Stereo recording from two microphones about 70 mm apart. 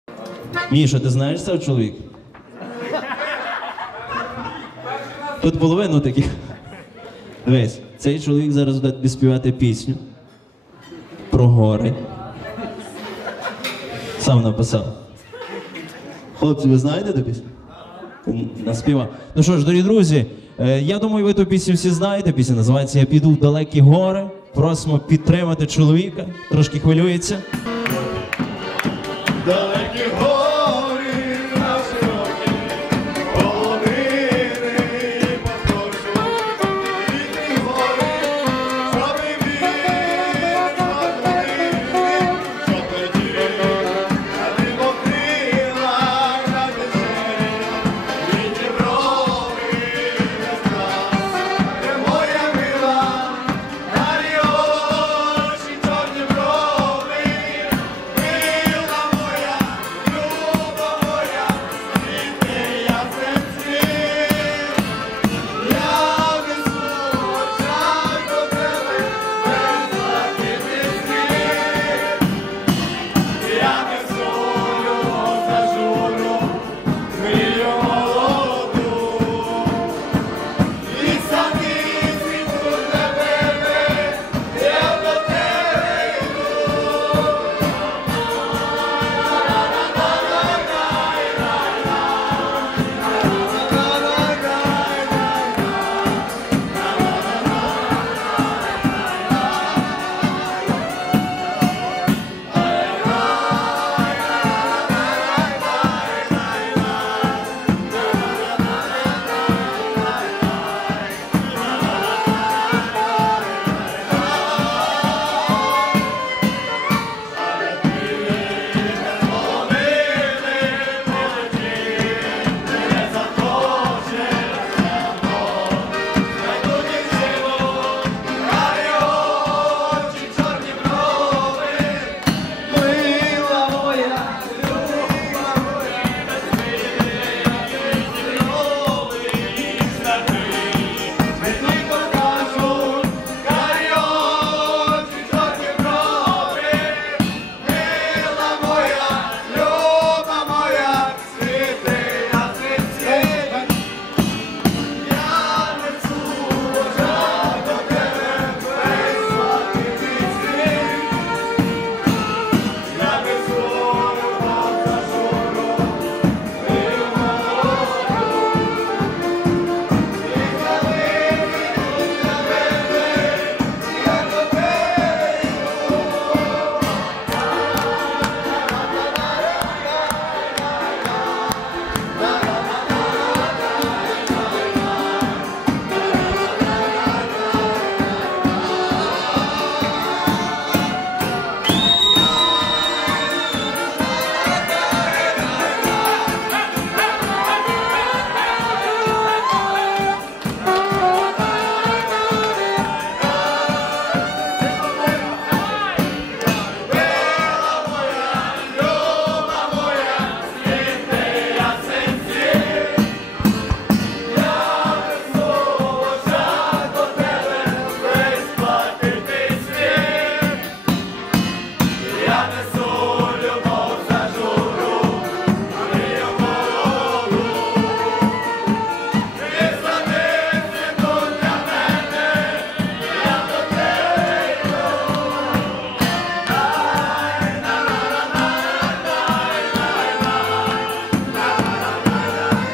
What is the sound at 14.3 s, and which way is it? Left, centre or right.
A man's voice, centre.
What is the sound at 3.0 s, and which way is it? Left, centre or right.
Music, left.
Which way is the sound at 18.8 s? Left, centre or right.
Centre.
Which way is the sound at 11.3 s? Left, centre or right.
Centre.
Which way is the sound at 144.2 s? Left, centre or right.
Centre.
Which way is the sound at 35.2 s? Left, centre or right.
Centre.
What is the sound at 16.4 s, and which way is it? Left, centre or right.
A man's voice, centre.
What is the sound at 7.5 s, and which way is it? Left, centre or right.
A man's voice, centre.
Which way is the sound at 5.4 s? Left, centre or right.
Centre.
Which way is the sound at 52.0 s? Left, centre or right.
Centre.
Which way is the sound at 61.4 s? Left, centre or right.
Centre.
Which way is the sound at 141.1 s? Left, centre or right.
Centre.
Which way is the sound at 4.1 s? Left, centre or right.
Left.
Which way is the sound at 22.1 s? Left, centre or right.
Centre.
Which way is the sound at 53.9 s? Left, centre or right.
Centre.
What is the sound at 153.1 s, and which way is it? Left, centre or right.
Music, centre.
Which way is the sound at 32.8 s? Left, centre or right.
Centre.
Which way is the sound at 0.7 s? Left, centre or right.
Centre.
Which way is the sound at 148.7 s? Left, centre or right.
Centre.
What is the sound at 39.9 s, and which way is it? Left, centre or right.
Music, centre.